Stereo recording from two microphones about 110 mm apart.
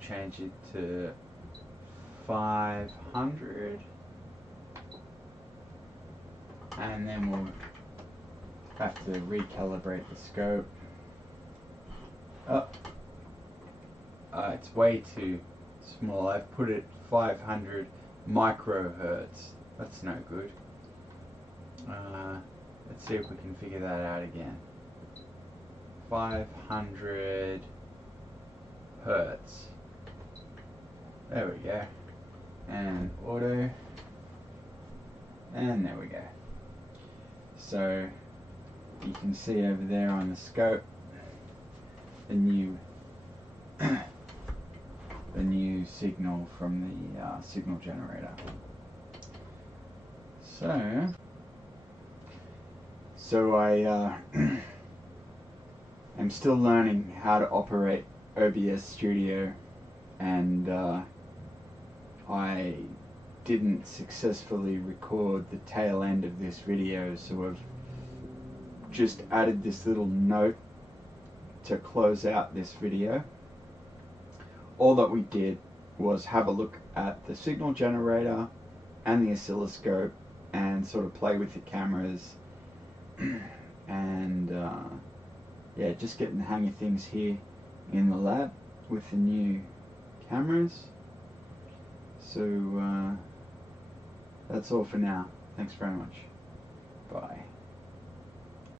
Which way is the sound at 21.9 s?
15° right (ahead or behind).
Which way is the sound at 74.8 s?
10° right (ahead or behind).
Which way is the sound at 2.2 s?
20° right (ahead or behind).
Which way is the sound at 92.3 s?
20° right (ahead or behind).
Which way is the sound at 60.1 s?
15° right (ahead or behind).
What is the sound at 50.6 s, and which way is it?
Speech, 15° right (ahead or behind).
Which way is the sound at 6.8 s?
15° right (ahead or behind).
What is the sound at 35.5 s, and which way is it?
Speech, 15° right (ahead or behind).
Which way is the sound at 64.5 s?
15° right (ahead or behind).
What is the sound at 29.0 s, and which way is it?
Speech, 15° right (ahead or behind).